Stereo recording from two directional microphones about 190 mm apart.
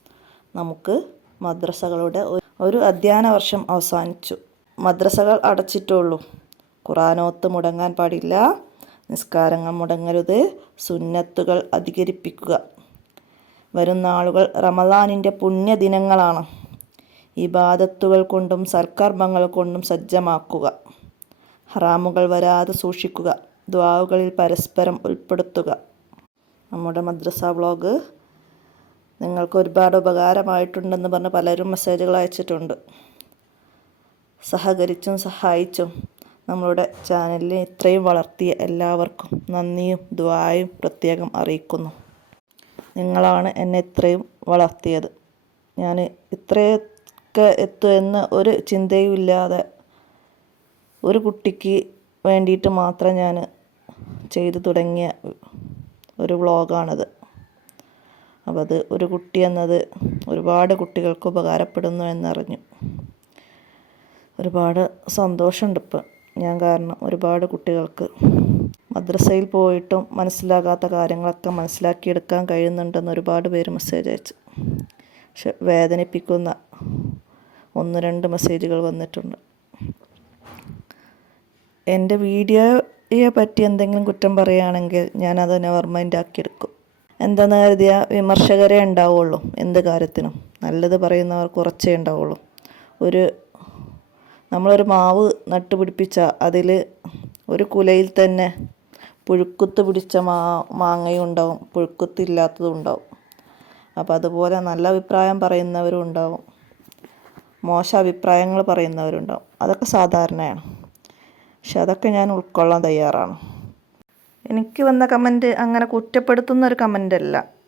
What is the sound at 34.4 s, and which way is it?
Speech, 40° right (ahead or behind).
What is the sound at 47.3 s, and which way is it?
Speech, 40° right (ahead or behind).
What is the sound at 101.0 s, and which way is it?
Speech, 30° right (ahead or behind).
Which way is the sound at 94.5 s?
40° right (ahead or behind).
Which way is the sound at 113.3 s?
25° right (ahead or behind).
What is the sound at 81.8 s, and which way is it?
Speech, 45° right (ahead or behind).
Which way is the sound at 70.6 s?
45° right (ahead or behind).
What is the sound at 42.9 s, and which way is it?
Speech, 50° right (ahead or behind).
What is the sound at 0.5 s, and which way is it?
Speech, 35° right (ahead or behind).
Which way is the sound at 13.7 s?
35° right (ahead or behind).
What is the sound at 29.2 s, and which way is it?
Speech, 35° right (ahead or behind).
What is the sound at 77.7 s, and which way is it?
Speech, 40° right (ahead or behind).